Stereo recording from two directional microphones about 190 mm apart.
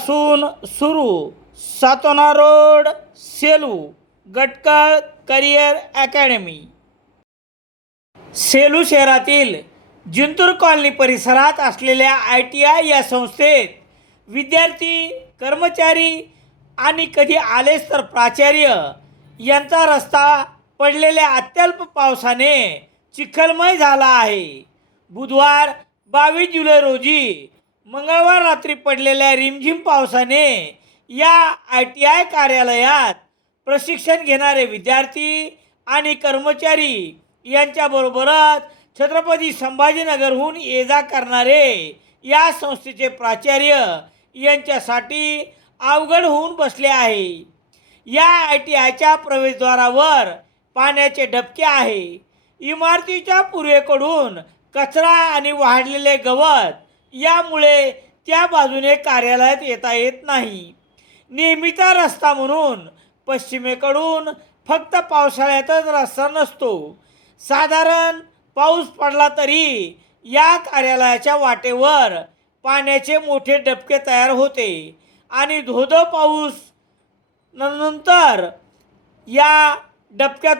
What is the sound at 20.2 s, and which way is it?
Speech, 25° right (ahead or behind).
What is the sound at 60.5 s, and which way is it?
Speech, 25° right (ahead or behind).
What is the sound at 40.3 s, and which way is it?
A woman's voice, 25° right (ahead or behind).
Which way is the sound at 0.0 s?
20° right (ahead or behind).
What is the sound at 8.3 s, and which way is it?
A woman's voice, 25° right (ahead or behind).